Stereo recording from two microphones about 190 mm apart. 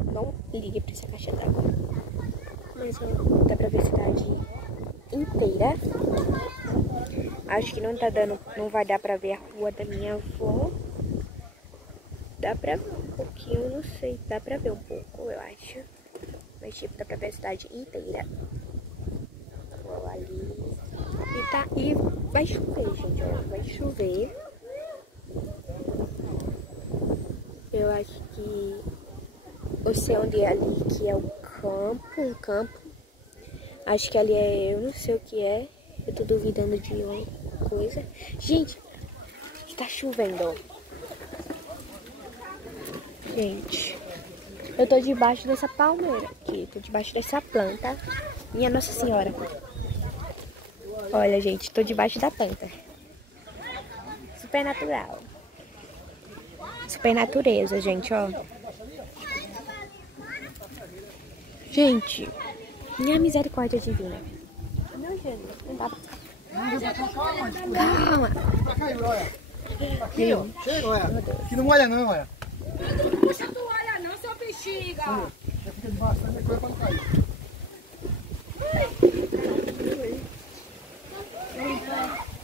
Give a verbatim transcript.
Não ligue pra essa caixa d'água. Mas ó, dá pra ver a cidade inteira. Acho que não tá dando, não vai dar pra ver a rua da minha avó. Dá pra ver um pouquinho, não sei. Dá pra ver um pouco, eu acho. Mas tipo, dá pra ver a cidade inteira. Ó, ali. E tá, e vai chover, gente, ó. Vai chover. Eu acho que eu sei onde é ali, que é o campo, um campo. Acho que ali é, eu não sei o que é. Eu tô duvidando de uma coisa. Gente, tá chovendo, ó. Gente, eu tô debaixo dessa palmeira aqui. Tô debaixo dessa planta. Minha Nossa Senhora. Olha, gente, tô debaixo da planta. Super natural. Super natureza, gente, ó. Gente, minha misericórdia divina. Meu Jesus, não dá pra... Calma. Gente, que não molha não, olha. Não puxa a toalha não, seu bexiga. Já fica debaixo, não é coisa pra não cair.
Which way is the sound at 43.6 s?
15° left (ahead or behind).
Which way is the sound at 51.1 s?
10° left (ahead or behind).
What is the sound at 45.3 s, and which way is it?
Speech, 55° right (ahead or behind).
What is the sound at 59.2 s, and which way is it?
Children playing, 60° left (ahead or behind).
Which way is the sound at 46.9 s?
35° left (ahead or behind).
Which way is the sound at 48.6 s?
60° left (ahead or behind).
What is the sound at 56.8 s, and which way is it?
A woman's voice, 10° right (ahead or behind).